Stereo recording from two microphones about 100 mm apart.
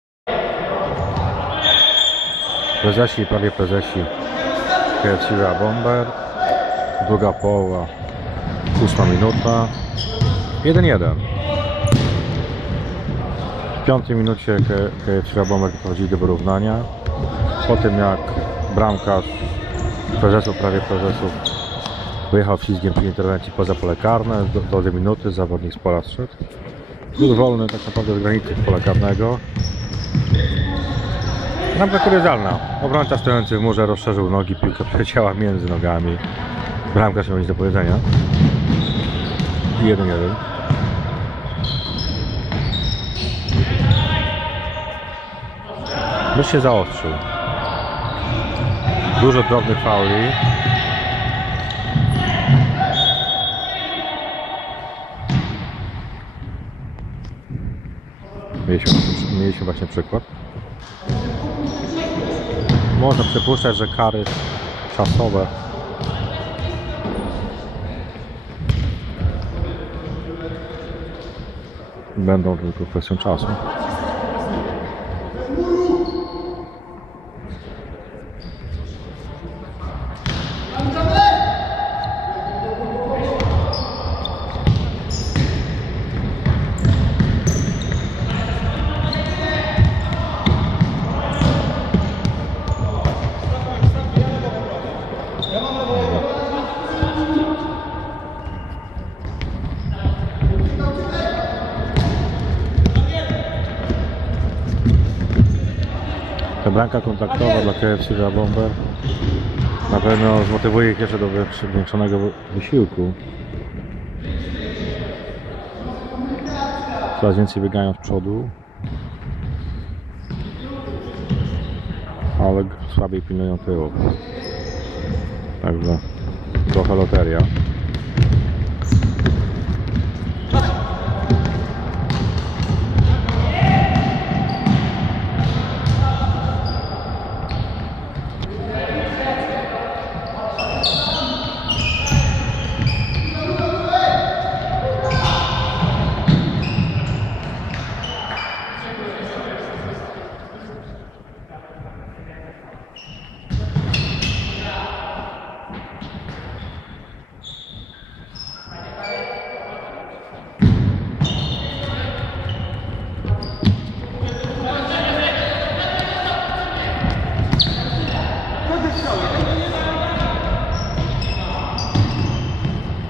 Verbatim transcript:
Prezesi, prawie prezesi K F C Bomber. Druga połowa, ósma minuta. jeden jeden. W piątej minucie K F C Bomber dochodzi do wyrównania. Po tym jak bramkarz prezesów, prawie prezesów, wyjechał ślizgiem przy interwencji poza pole karne, do, do dwie minuty zawodnik z pola zszedł. Był wolny tak naprawdę z granicy pola karnego. Bramka kuriozalna. Obrońca stojący w murze rozszerzył nogi, piłka przeleciała między nogami. Bramkarz nie ma nic do powiedzenia. jeden jeden. Mecz się zaostrzył. Dużo drobnych fauli. Mieliśmy, mieliśmy właśnie przykład. Można przypuszczać, że kary czasowe będą tylko kwestią czasu. Bramka kontaktowa dla K F C Bomber na pewno zmotywuje ich jeszcze do zwiększonego wysiłku. Coraz więcej biegają z przodu, ale słabiej pilnują tyłu. Także trochę loteria.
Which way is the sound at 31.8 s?
10° right (ahead or behind).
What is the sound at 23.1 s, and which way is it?
Speech, 25° right (ahead or behind).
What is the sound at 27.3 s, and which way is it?
Speech, 35° right (ahead or behind).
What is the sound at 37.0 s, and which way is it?
Speech, 15° right (ahead or behind).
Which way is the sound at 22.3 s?
40° right (ahead or behind).